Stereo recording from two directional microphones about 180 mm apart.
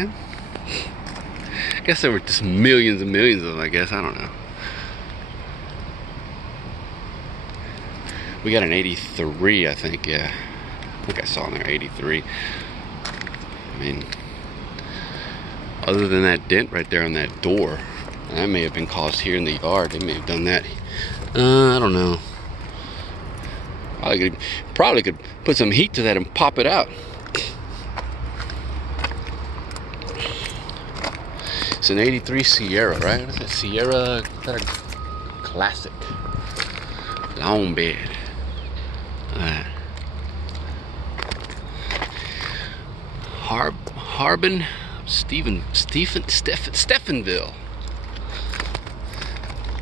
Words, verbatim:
I guess there were just millions and millions of them, I guess. I don't know. We got an eighty-three, I think, yeah. I think I saw in there eighty-three. I mean, other than that dent right there on that door, that may have been caused here in the yard. They may have done that. Uh, I don't know. Probably could, probably could put some heat to that and pop it out. It's an eighty-three Sierra, right? What is that? Sierra, is that a classic? Long bed. Alright. Har Harbin, Stephen, Stephen, Stephen, Stephenville.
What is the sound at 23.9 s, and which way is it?
Speech, 15° left (ahead or behind).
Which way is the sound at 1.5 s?
10° left (ahead or behind).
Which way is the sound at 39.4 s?
10° left (ahead or behind).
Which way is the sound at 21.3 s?
25° left (ahead or behind).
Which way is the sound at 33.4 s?
Centre (ahead or behind).